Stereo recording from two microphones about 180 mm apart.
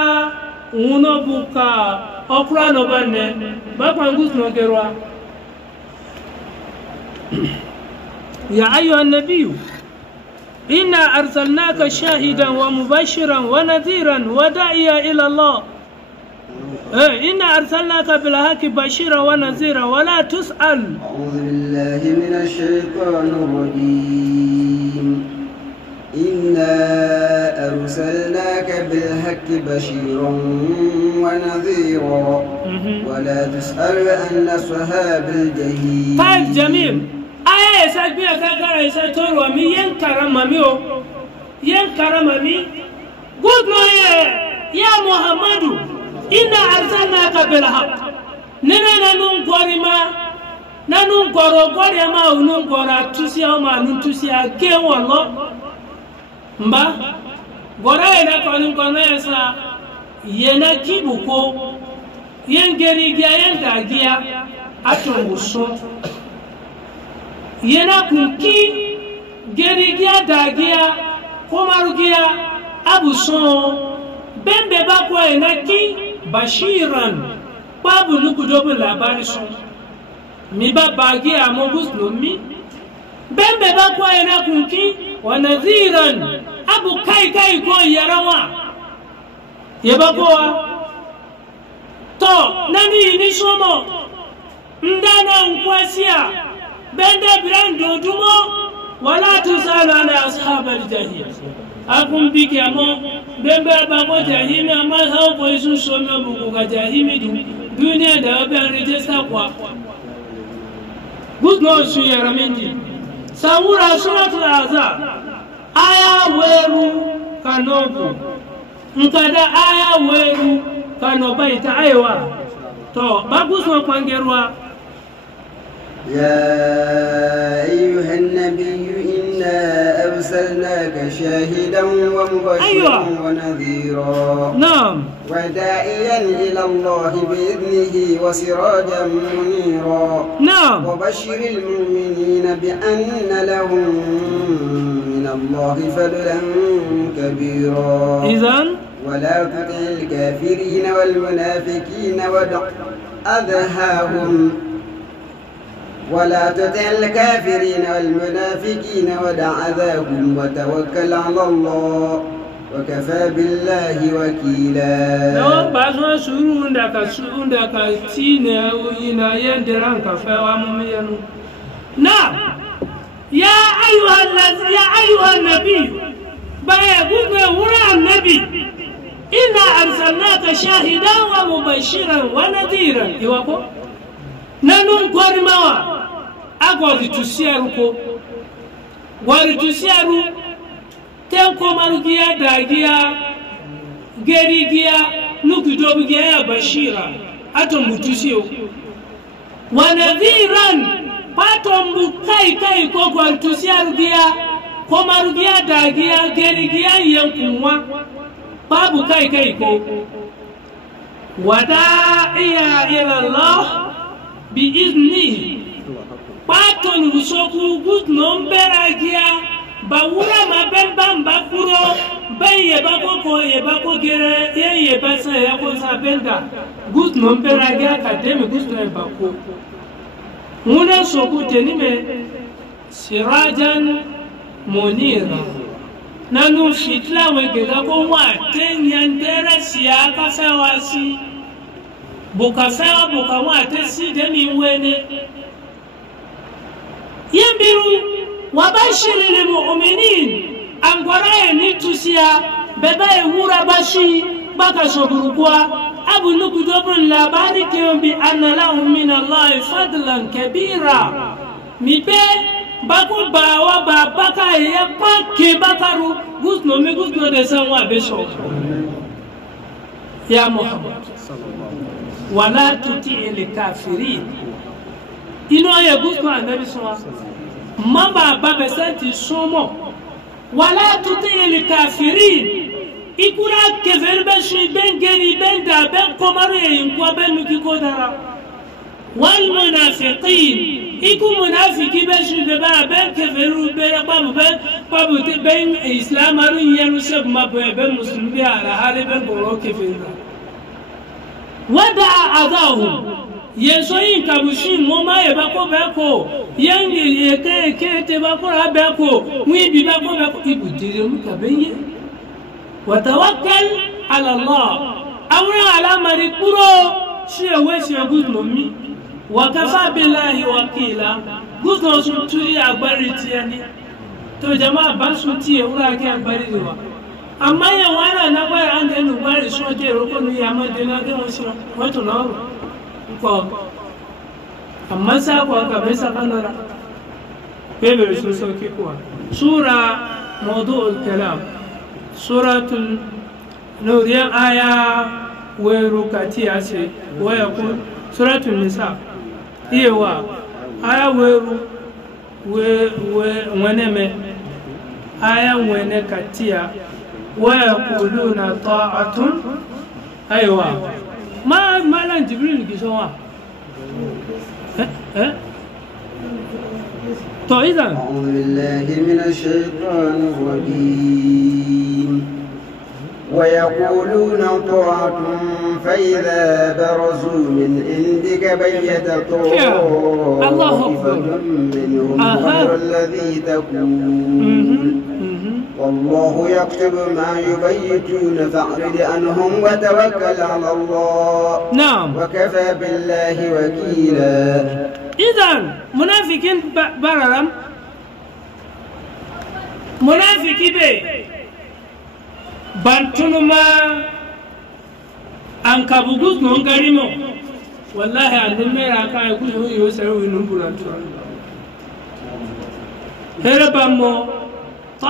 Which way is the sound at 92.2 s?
25° right (ahead or behind).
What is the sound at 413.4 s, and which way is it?
A man's voice, 20° right (ahead or behind).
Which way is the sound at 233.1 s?
25° right (ahead or behind).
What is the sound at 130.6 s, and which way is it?
Speech, 15° left (ahead or behind).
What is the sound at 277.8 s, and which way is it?
A man's voice, 20° right (ahead or behind).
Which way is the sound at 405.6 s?
40° right (ahead or behind).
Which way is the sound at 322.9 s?
10° right (ahead or behind).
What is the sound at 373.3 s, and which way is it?
A man's voice, 15° left (ahead or behind).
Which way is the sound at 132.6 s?
25° right (ahead or behind).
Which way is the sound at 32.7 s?
20° right (ahead or behind).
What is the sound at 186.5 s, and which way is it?
A man's voice, 25° right (ahead or behind).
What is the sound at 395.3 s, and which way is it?
A man's voice, 15° right (ahead or behind).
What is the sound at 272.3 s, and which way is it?
A woman's voice, 20° right (ahead or behind).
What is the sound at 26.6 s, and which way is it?
Mantra, centre (ahead or behind).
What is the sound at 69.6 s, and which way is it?
A man's voice, 20° right (ahead or behind).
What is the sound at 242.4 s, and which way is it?
A woman's voice, 25° right (ahead or behind).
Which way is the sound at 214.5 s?
20° right (ahead or behind).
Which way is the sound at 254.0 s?
20° right (ahead or behind).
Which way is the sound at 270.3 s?
20° right (ahead or behind).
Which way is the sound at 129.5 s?
Centre (ahead or behind).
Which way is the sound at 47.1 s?
30° right (ahead or behind).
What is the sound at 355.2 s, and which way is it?
A man's voice, 10° right (ahead or behind).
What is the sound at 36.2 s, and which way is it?
A man's voice, 15° right (ahead or behind).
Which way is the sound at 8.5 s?
20° right (ahead or behind).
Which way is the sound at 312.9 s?
20° right (ahead or behind).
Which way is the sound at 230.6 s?
20° right (ahead or behind).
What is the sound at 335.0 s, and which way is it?
A man's voice, 15° right (ahead or behind).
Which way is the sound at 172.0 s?
30° right (ahead or behind).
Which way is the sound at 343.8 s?
10° right (ahead or behind).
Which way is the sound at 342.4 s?
5° right (ahead or behind).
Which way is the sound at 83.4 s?
20° right (ahead or behind).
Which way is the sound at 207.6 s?
20° right (ahead or behind).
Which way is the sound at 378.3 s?
15° left (ahead or behind).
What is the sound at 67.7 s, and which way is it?
A man's voice, 20° right (ahead or behind).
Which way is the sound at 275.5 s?
20° right (ahead or behind).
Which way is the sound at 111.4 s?
20° right (ahead or behind).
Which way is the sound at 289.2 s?
25° right (ahead or behind).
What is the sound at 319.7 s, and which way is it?
A man's voice, 15° right (ahead or behind).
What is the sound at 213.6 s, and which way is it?
Speech, 35° right (ahead or behind).